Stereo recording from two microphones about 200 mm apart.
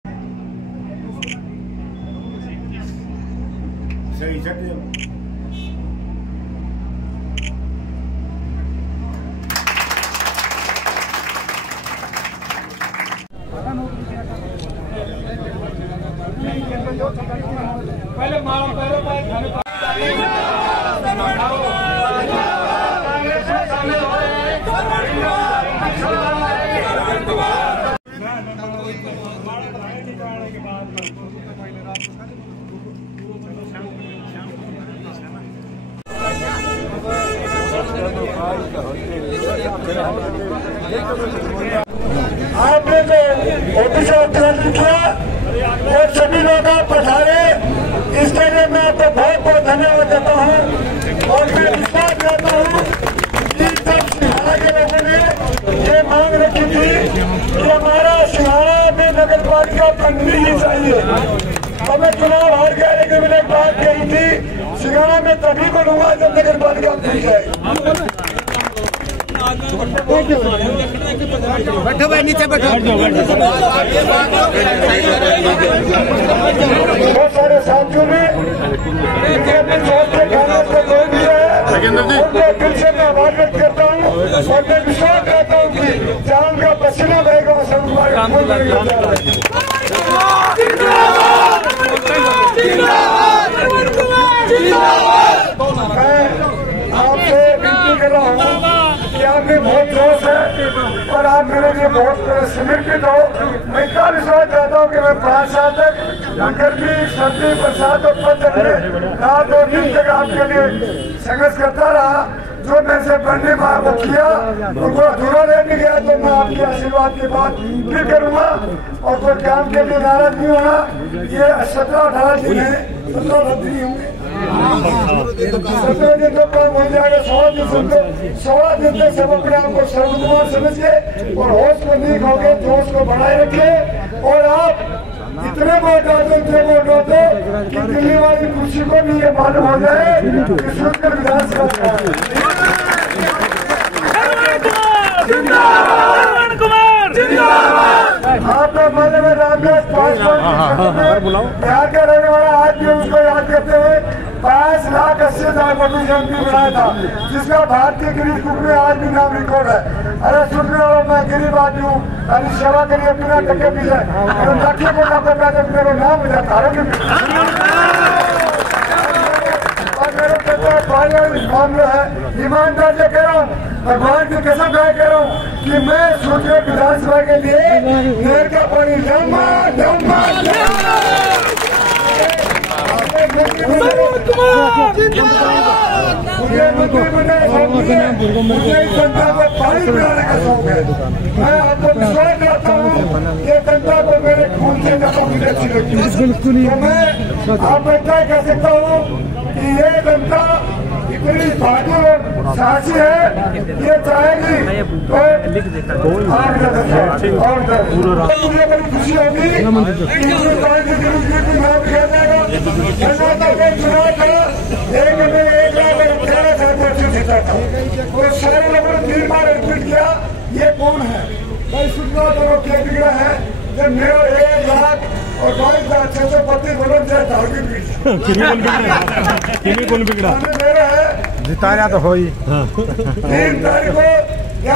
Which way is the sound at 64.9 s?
35° right (ahead or behind).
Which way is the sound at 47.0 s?
40° right (ahead or behind).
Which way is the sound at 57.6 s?
35° right (ahead or behind).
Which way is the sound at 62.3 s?
35° right (ahead or behind).